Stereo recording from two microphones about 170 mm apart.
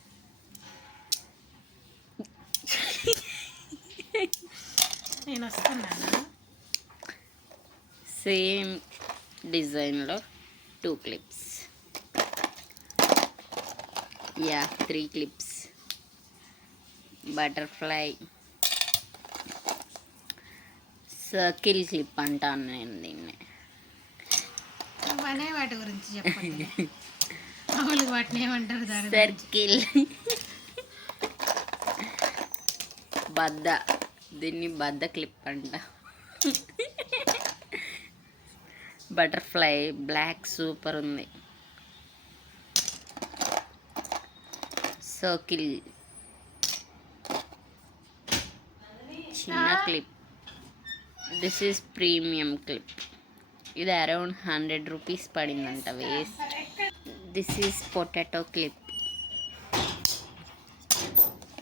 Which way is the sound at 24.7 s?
40° right (ahead or behind).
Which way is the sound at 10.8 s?
5° left (ahead or behind).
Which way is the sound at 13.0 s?
45° right (ahead or behind).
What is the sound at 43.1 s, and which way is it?
Coin, 30° right (ahead or behind).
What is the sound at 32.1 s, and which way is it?
Crumpling, 45° right (ahead or behind).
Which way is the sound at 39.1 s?
10° right (ahead or behind).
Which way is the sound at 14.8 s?
Centre (ahead or behind).